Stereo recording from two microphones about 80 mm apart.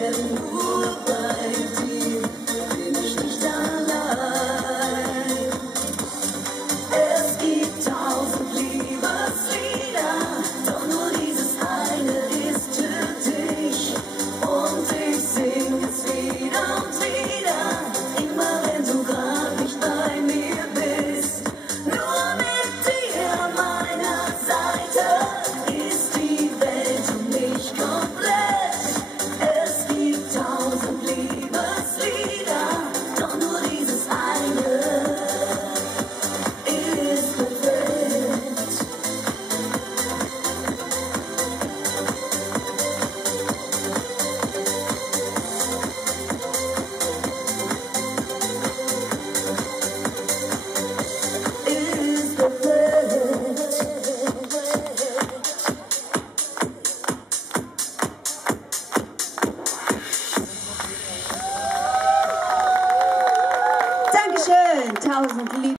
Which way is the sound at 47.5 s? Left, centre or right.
Centre.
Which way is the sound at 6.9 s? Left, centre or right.
Centre.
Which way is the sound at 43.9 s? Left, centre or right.
Centre.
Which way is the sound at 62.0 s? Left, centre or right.
Centre.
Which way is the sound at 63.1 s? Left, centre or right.
Centre.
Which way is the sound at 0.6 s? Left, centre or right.
Centre.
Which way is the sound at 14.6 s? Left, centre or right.
Centre.